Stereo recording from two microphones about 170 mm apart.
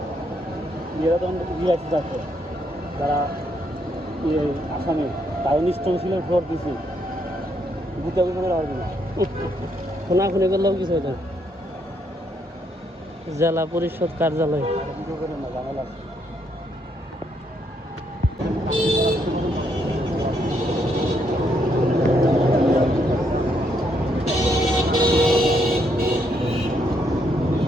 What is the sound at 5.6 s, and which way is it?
Speech, 35° right (ahead or behind).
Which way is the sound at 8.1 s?
20° right (ahead or behind).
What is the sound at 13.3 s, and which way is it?
Speech, 15° right (ahead or behind).